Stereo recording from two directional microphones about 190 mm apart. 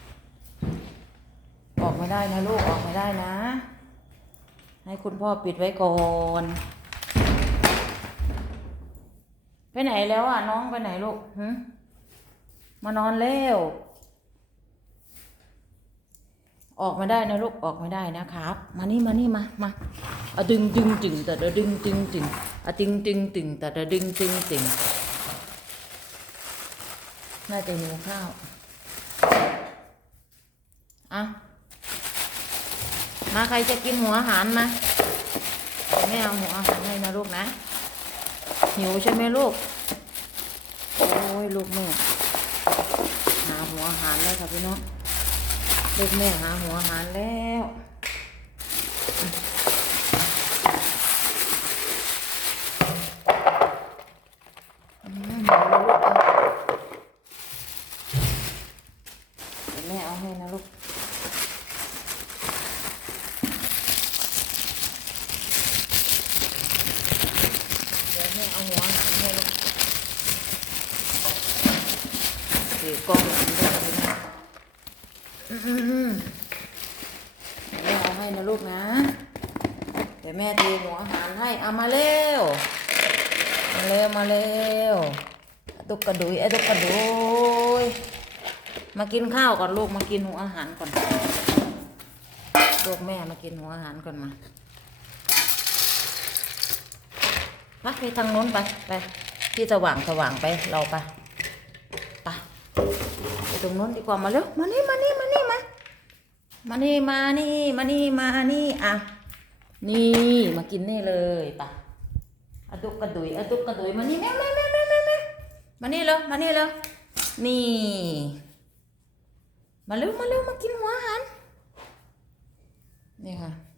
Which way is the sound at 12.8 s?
5° right (ahead or behind).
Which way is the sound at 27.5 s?
15° right (ahead or behind).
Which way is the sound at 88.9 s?
5° left (ahead or behind).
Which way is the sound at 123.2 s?
Centre (ahead or behind).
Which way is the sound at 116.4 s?
15° right (ahead or behind).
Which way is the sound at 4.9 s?
10° right (ahead or behind).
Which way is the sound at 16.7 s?
Centre (ahead or behind).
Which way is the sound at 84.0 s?
20° left (ahead or behind).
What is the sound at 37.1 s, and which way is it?
Speech, 5° left (ahead or behind).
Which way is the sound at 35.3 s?
30° left (ahead or behind).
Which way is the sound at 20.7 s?
30° right (ahead or behind).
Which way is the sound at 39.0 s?
10° left (ahead or behind).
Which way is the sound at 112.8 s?
10° left (ahead or behind).